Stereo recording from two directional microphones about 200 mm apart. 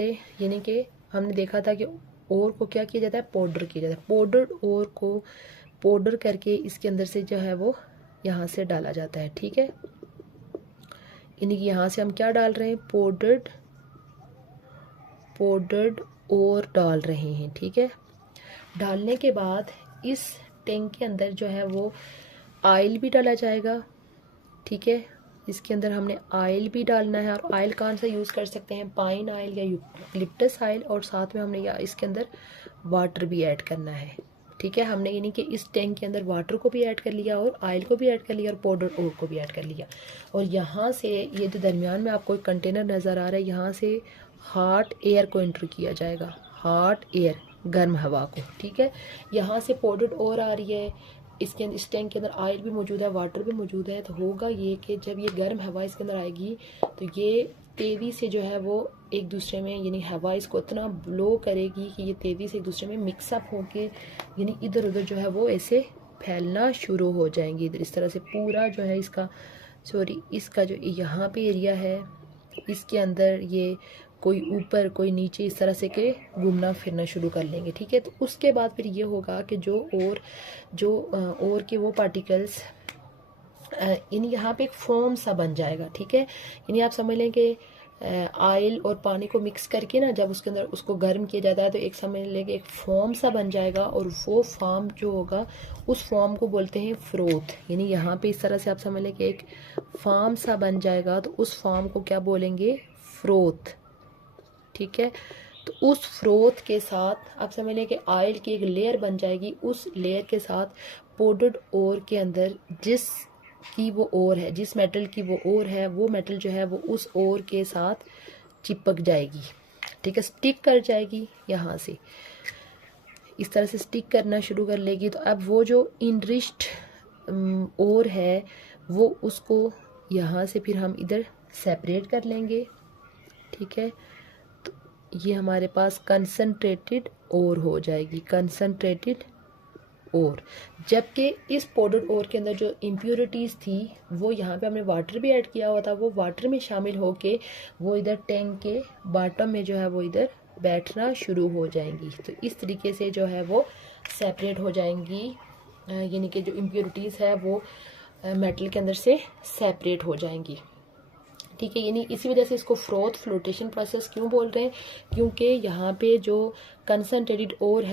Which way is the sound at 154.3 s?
30° right (ahead or behind).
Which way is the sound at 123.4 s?
45° right (ahead or behind).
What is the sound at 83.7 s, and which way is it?
Speech, 35° right (ahead or behind).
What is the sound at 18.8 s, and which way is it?
A woman's voice, 40° right (ahead or behind).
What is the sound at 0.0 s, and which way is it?
Speech, 45° right (ahead or behind).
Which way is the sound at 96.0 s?
35° right (ahead or behind).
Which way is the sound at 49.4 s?
30° right (ahead or behind).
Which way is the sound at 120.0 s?
40° right (ahead or behind).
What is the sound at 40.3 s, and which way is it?
Speech, 35° right (ahead or behind).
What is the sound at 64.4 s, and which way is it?
A woman's voice, 45° right (ahead or behind).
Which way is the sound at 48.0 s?
60° right (ahead or behind).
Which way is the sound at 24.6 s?
50° right (ahead or behind).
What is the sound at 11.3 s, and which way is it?
Speech, 50° right (ahead or behind).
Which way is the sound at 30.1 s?
50° right (ahead or behind).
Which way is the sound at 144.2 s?
35° right (ahead or behind).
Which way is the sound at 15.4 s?
55° right (ahead or behind).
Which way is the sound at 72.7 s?
45° right (ahead or behind).